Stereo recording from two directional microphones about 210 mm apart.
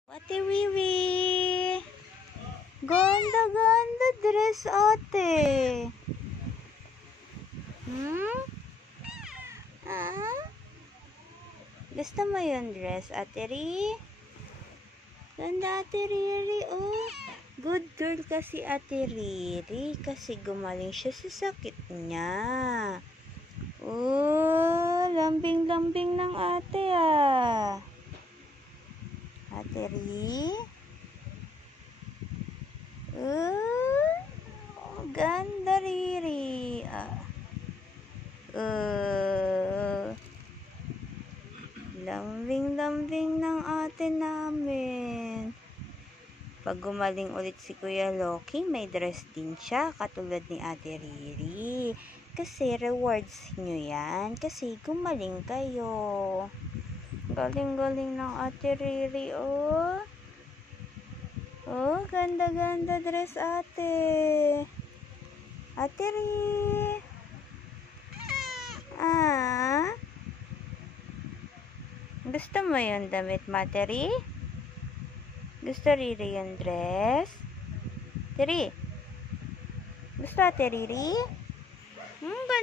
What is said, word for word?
Ate Wiwi. Ganda-ganda dress ate. Hmm? Ah? Gusto mo yung dress, Ate Ri? Ganda, Ate Riri, oh. Good girl kasi Ate Riri kasi gumaling siya sa sakit niya. Oh, lambing-lambing ng ate ah. Ate Ri? Oh, ganda Riri. Ah. Uh, lambing-lambing ng ate namin. Pag gumaling ulit si Kuya Loki, may dress din siya, katulad ni Ate Riri. Kasi rewards nyo yan, kasi gumaling kayo. Galing-galing ng Ate Riri, oh. Oh, ganda-ganda dress ate. Ate Riri. Ah. Gusto mo yung damit, Ate Riri? Gusto Riri yung dress? Riri? Gusto Ate Riri? Hmm,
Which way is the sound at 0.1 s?
5° left (ahead or behind).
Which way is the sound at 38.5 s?
5° left (ahead or behind).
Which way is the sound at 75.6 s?
Centre (ahead or behind).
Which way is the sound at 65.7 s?
15° left (ahead or behind).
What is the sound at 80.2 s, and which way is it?
Child singing, 10° left (ahead or behind).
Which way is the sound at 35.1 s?
Centre (ahead or behind).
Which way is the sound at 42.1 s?
Centre (ahead or behind).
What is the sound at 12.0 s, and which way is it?
Speech, centre (ahead or behind).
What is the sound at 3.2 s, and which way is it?
Speech, 15° left (ahead or behind).